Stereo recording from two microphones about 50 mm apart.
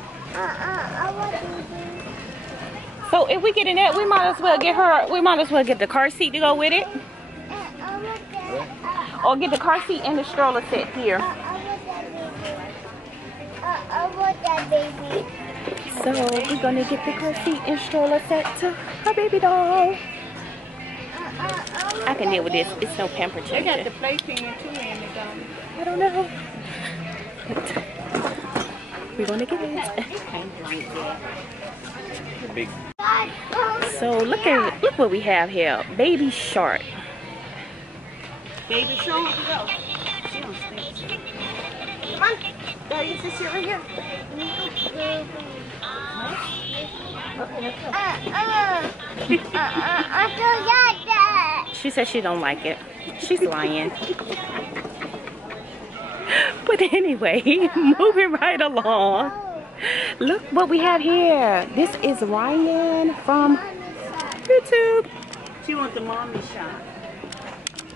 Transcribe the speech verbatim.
Uh-uh, I want to. So if we get in that, we might as well get her, we might as well get the car seat to go with it. Or get the car seat and the stroller set here. I want that baby. So we're gonna get the car seat and stroller set to her baby doll. I can deal with this. It's no pamper change. They got the playpen too in the gun. I don't know. But we're gonna get it. Big. So look at look what we have here. Baby shark. Baby shark. She don't stink. Come on. Daddy, is this over here? She said she don't like it. She's lying. But anyway, moving right along. Look what we have here. This is Ryan from YouTube. She wants the mommy shot.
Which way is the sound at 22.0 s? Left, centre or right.
Centre.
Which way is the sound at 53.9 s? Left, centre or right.
Right.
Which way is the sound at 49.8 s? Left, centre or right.
Centre.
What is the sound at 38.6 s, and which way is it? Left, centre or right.
Speech, right.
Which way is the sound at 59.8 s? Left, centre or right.
Centre.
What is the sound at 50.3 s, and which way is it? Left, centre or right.
Child singing, right.